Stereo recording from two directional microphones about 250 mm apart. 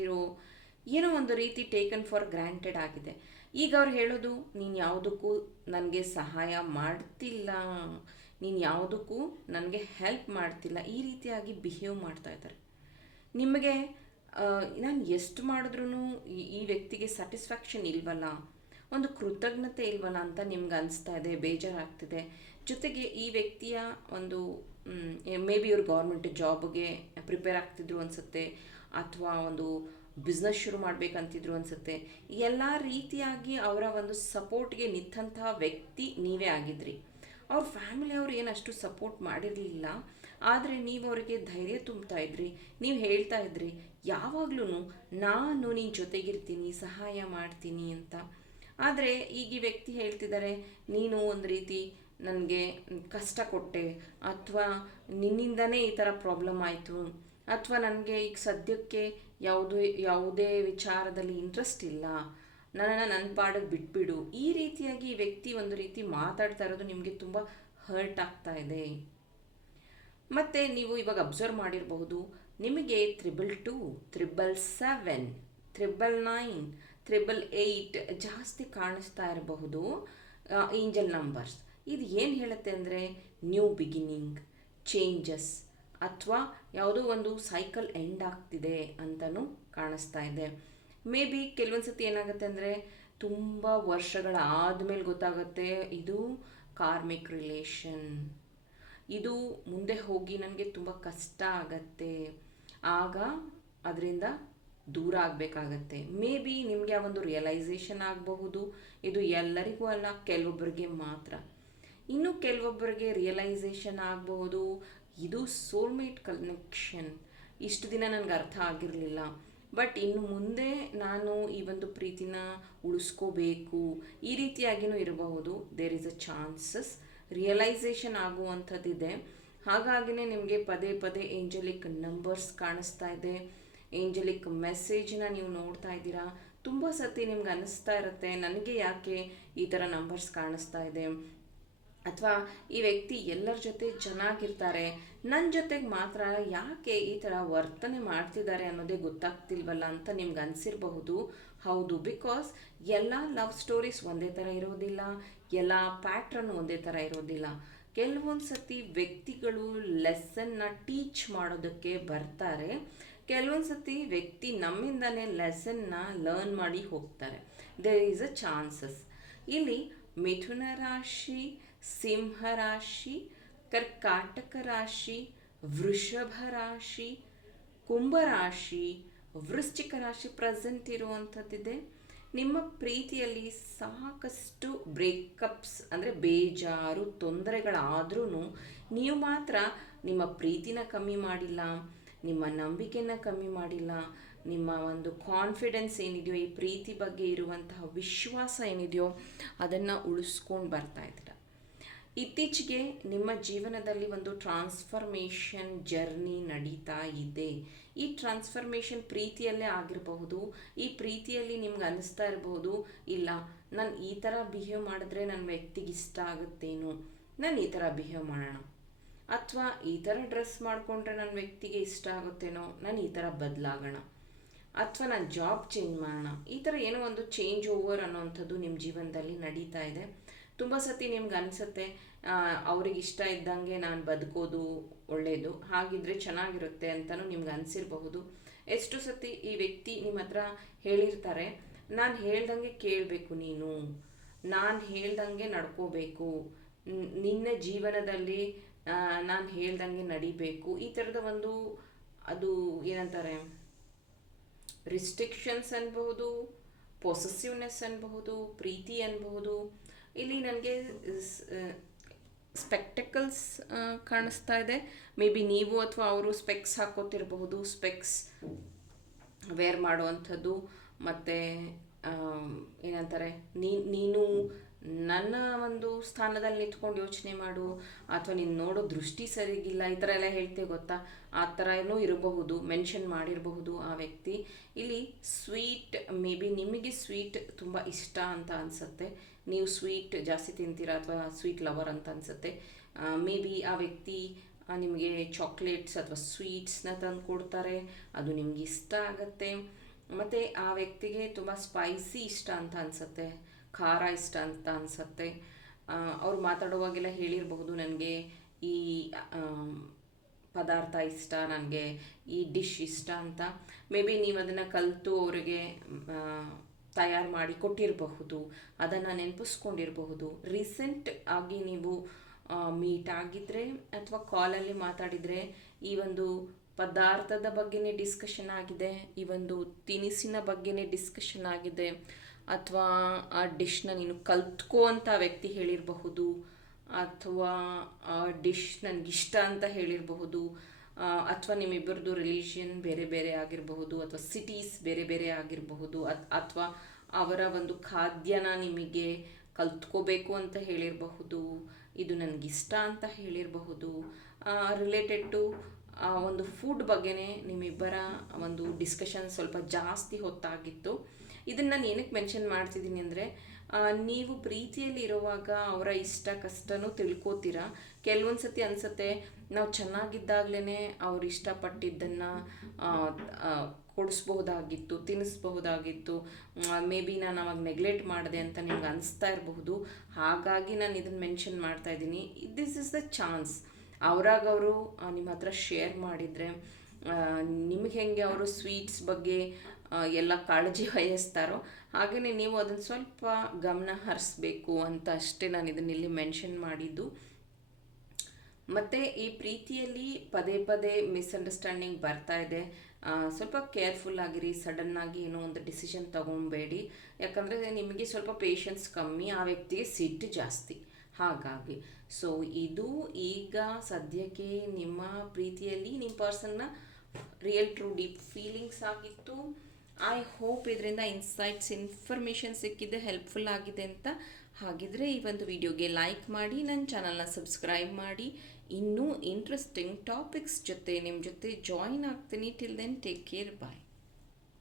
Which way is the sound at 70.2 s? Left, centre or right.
Right.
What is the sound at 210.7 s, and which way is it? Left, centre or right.
Speech, right.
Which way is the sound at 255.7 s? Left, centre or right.
Right.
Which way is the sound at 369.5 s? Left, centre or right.
Right.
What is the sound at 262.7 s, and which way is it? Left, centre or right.
Speech, right.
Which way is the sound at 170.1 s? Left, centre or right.
Right.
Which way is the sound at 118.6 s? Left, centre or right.
Right.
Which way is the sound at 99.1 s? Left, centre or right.
Right.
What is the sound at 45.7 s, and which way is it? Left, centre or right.
A woman's voice, right.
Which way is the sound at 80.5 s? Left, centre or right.
Right.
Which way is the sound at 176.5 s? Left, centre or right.
Right.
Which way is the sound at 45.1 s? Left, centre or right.
Right.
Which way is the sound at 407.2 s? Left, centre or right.
Right.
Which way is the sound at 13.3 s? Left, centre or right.
Right.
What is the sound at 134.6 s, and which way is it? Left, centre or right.
A woman's voice, right.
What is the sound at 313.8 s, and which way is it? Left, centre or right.
Speech, right.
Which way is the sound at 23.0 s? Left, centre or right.
Right.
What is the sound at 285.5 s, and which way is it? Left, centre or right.
Speech, right.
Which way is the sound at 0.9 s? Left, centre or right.
Right.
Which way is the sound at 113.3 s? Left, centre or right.
Right.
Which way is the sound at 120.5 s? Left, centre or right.
Right.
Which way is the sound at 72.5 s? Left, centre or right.
Right.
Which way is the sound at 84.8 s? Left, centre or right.
Right.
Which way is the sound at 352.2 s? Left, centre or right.
Right.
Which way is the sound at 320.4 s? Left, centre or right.
Right.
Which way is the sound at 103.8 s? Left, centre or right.
Right.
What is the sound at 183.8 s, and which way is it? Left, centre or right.
Speech, right.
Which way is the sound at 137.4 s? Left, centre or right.
Right.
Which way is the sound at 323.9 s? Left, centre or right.
Right.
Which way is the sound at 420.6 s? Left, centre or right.
Right.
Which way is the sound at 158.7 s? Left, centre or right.
Right.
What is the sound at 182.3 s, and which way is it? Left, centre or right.
A woman's voice, right.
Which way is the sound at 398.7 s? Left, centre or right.
Right.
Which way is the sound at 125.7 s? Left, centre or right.
Right.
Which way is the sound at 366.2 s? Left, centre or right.
Right.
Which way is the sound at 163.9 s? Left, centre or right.
Right.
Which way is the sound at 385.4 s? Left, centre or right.
Right.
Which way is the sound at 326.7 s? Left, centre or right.
Right.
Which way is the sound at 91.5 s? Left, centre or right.
Right.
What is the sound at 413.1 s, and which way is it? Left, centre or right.
A woman's voice, right.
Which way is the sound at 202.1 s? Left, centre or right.
Right.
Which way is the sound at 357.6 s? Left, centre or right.
Right.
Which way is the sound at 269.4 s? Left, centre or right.
Right.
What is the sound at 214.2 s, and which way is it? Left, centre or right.
Speech, right.